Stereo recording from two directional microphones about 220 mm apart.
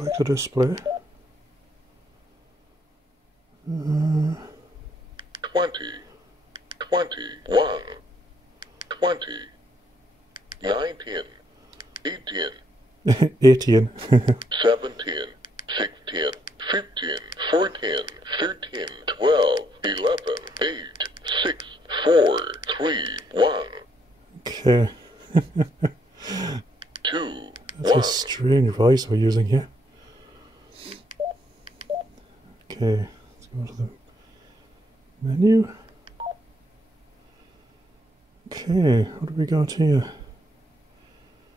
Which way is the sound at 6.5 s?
20° right (ahead or behind).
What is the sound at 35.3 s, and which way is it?
Telephone dialing, 15° right (ahead or behind).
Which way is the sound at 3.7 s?
15° right (ahead or behind).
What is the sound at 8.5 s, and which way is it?
Computer keyboard, 20° right (ahead or behind).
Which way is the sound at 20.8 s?
20° right (ahead or behind).